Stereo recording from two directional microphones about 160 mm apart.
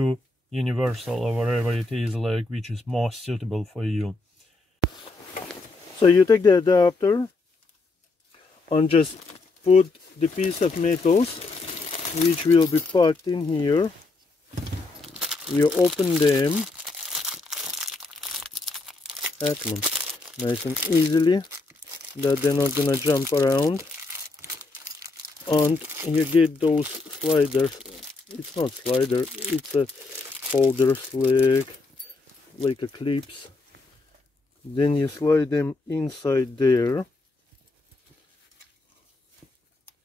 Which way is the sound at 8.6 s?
35° left (ahead or behind).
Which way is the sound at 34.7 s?
30° left (ahead or behind).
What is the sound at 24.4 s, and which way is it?
Crumpling, 20° right (ahead or behind).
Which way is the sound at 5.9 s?
20° left (ahead or behind).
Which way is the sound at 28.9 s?
40° left (ahead or behind).